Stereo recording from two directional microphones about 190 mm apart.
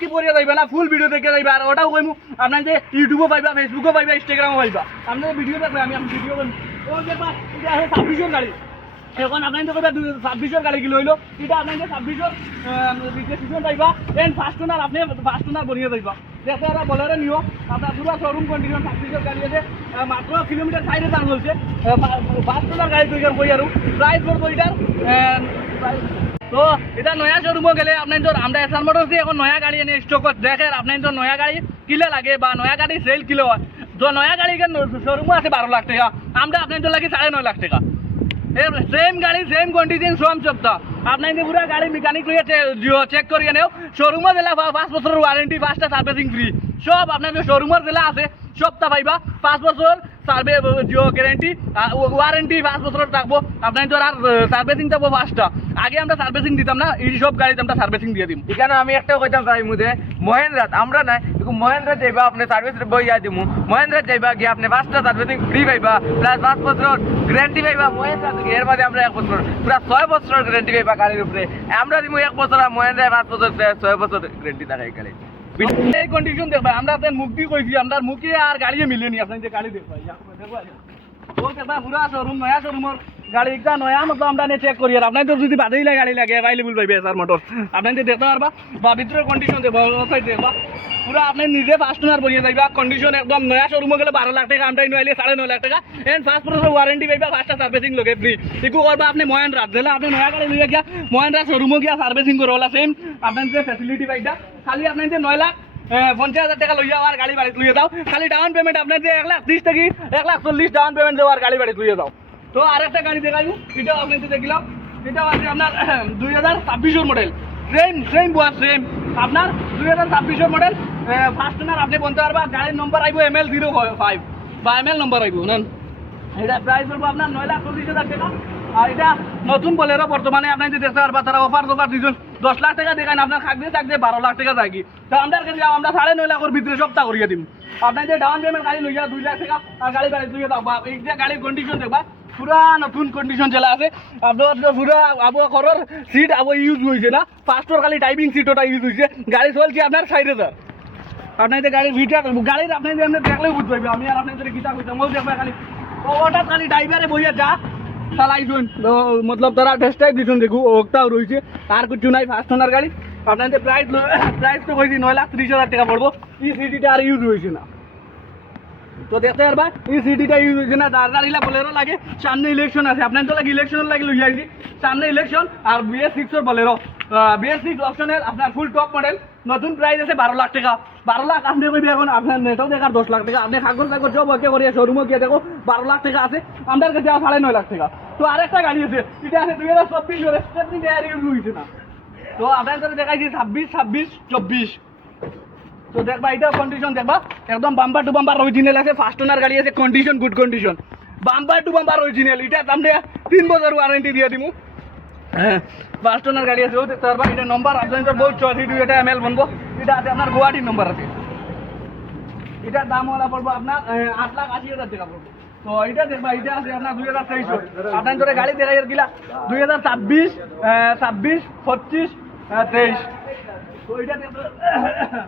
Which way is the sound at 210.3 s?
10° right (ahead or behind).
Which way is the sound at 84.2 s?
20° right (ahead or behind).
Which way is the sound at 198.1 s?
30° right (ahead or behind).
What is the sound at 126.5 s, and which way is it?
A man's voice, 15° right (ahead or behind).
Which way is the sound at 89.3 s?
65° right (ahead or behind).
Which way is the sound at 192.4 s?
10° right (ahead or behind).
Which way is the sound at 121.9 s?
20° right (ahead or behind).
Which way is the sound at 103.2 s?
10° right (ahead or behind).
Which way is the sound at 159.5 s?
15° left (ahead or behind).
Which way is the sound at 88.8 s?
45° right (ahead or behind).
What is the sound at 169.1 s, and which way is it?
Speech, 40° right (ahead or behind).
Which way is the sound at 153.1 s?
5° right (ahead or behind).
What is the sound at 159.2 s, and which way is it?
Speech, 35° left (ahead or behind).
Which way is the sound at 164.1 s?
25° left (ahead or behind).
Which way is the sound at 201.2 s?
35° right (ahead or behind).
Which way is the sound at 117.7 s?
15° right (ahead or behind).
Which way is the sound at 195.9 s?
10° right (ahead or behind).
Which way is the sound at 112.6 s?
60° right (ahead or behind).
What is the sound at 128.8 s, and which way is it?
A man's voice, 5° right (ahead or behind).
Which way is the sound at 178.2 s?
5° left (ahead or behind).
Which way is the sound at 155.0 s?
Centre (ahead or behind).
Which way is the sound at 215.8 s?
15° right (ahead or behind).